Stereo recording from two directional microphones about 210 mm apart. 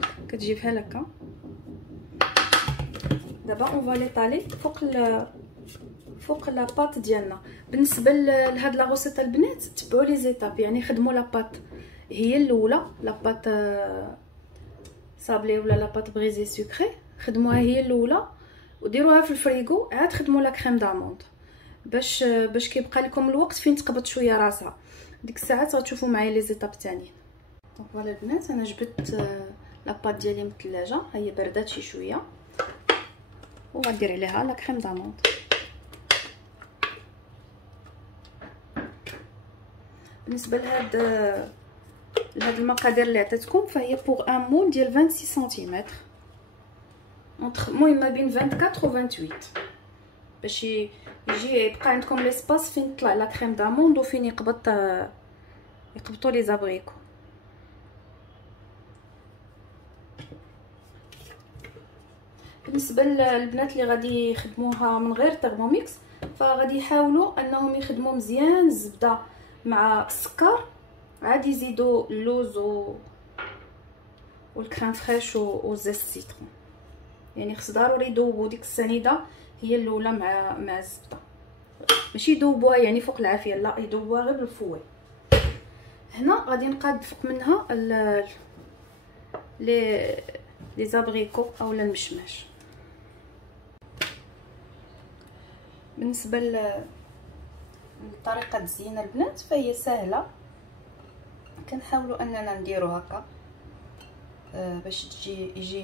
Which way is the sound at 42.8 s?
55° left (ahead or behind).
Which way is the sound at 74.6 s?
55° left (ahead or behind).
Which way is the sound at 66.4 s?
55° left (ahead or behind).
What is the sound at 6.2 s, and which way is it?
A woman's voice, 55° left (ahead or behind).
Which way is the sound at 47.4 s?
55° left (ahead or behind).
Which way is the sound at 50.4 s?
55° left (ahead or behind).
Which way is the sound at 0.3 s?
45° left (ahead or behind).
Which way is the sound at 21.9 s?
55° left (ahead or behind).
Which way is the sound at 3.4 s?
55° left (ahead or behind).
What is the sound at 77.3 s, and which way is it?
A woman's voice, 55° left (ahead or behind).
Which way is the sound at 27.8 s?
60° left (ahead or behind).